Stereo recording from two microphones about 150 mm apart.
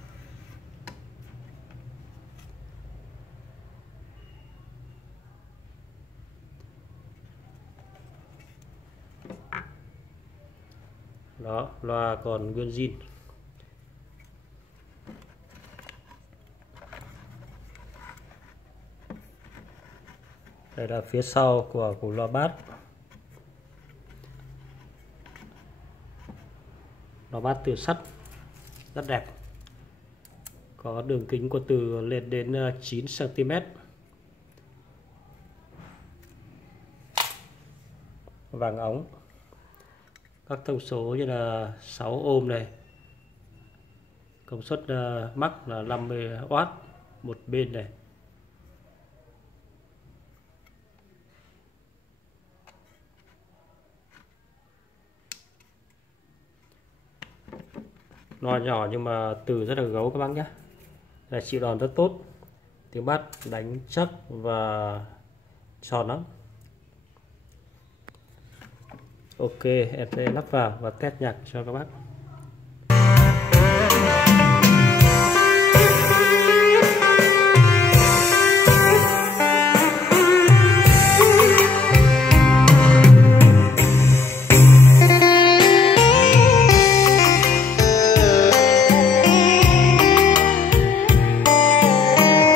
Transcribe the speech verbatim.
Đó, loa còn nguyên zin. Đây là phía sau của của loa bass. Loa bass từ sắt rất đẹp. Có đường kính của từ lên đến chín xăng ti mét. Vàng óng. Các thông số như là sáu ôm này, công suất uh, max là năm mươi oát một bên này, loa nhỏ nhưng mà từ rất là gấu các bác nhé, là chịu đòn rất tốt, tiếng bass đánh chắc và tròn lắm. Ok, em sẽ lắp vào và test nhạc cho các bác.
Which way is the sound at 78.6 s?
20° left (ahead or behind).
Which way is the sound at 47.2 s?
10° left (ahead or behind).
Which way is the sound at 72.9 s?
20° left (ahead or behind).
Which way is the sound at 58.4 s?
10° left (ahead or behind).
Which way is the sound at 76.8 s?
Centre (ahead or behind).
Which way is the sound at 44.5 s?
10° left (ahead or behind).